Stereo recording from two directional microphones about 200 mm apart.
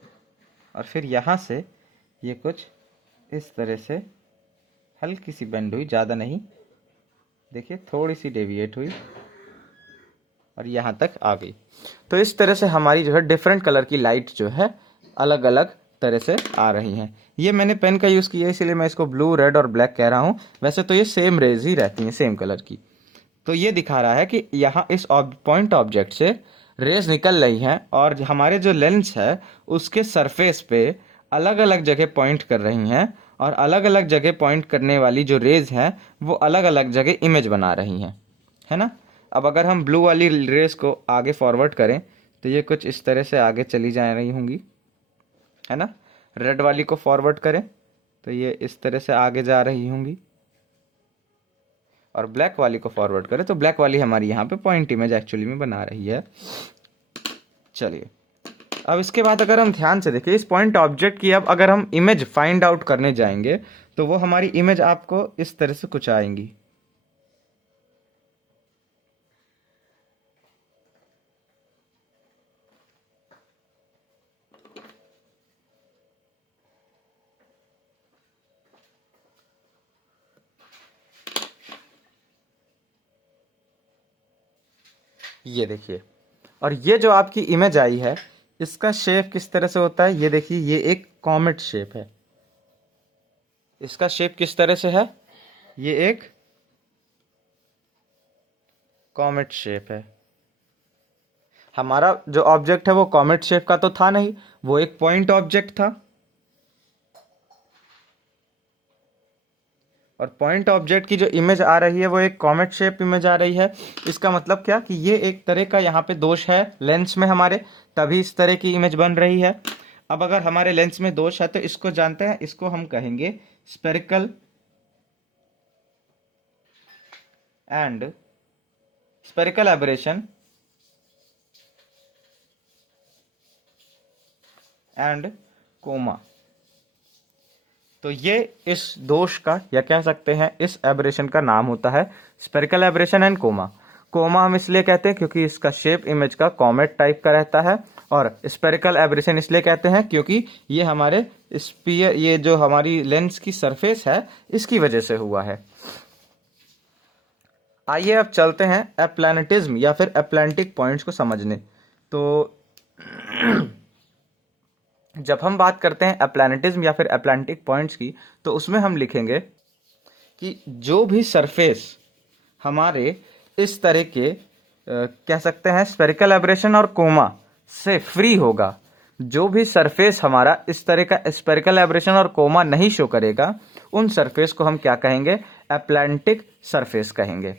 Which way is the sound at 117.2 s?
15° right (ahead or behind).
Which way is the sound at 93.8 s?
25° right (ahead or behind).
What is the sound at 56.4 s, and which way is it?
Speech, 20° right (ahead or behind).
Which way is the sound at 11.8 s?
15° right (ahead or behind).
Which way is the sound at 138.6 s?
25° right (ahead or behind).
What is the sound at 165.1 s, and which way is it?
Speech, 10° right (ahead or behind).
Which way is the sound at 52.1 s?
35° right (ahead or behind).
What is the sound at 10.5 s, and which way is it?
Speech, 40° right (ahead or behind).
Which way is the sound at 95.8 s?
40° right (ahead or behind).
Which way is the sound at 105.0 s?
40° right (ahead or behind).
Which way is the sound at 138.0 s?
35° right (ahead or behind).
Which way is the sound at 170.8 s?
35° right (ahead or behind).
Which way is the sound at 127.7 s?
35° right (ahead or behind).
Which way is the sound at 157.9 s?
10° right (ahead or behind).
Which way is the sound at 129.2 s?
35° right (ahead or behind).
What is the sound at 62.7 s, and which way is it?
Speech, 20° right (ahead or behind).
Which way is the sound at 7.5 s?
35° right (ahead or behind).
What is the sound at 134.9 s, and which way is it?
Speech, 35° right (ahead or behind).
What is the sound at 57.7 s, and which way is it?
Speech, 35° right (ahead or behind).